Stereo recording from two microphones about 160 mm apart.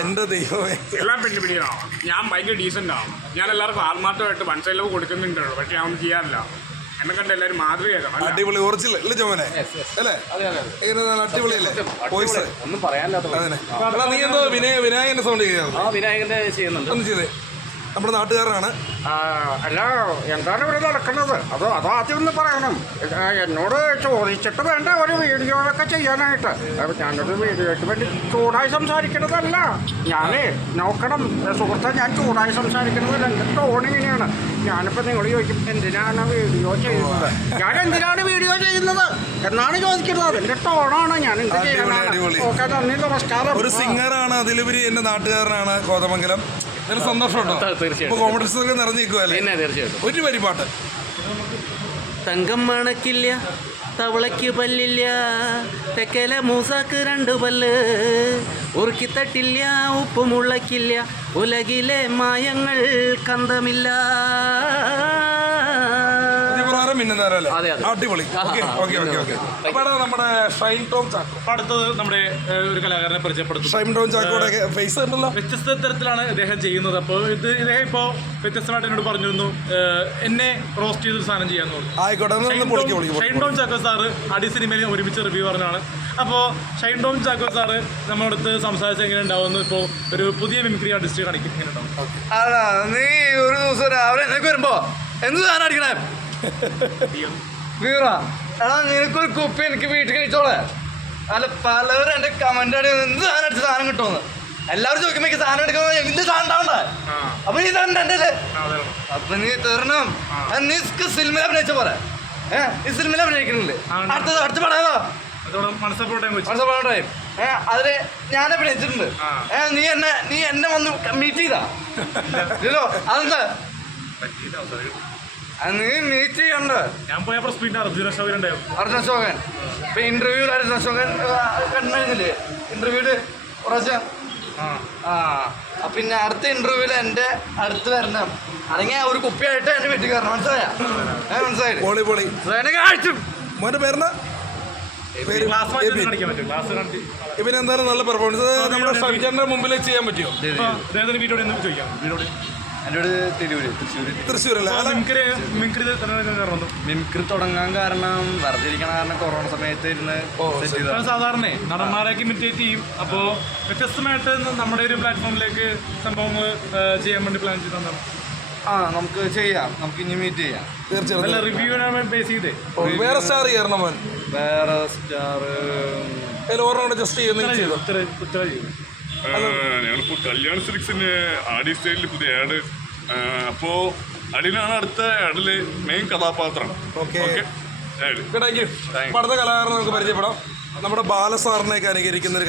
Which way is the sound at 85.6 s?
25° left (ahead or behind).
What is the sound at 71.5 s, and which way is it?
Speech, 30° left (ahead or behind).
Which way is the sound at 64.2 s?
15° left (ahead or behind).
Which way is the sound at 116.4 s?
5° left (ahead or behind).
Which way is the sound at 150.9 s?
30° left (ahead or behind).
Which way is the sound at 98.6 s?
20° left (ahead or behind).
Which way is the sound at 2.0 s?
25° left (ahead or behind).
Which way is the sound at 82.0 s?
20° right (ahead or behind).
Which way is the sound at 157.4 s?
10° left (ahead or behind).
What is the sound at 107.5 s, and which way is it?
A man's voice, 5° left (ahead or behind).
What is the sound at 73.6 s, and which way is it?
A man's voice, 20° right (ahead or behind).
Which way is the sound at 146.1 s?
20° left (ahead or behind).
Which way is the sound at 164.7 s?
20° left (ahead or behind).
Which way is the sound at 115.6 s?
20° left (ahead or behind).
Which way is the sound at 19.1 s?
15° left (ahead or behind).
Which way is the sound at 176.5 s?
15° right (ahead or behind).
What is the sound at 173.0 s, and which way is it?
A man's voice, 15° right (ahead or behind).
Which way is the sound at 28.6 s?
10° left (ahead or behind).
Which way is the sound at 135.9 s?
Centre (ahead or behind).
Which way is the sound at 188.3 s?
10° right (ahead or behind).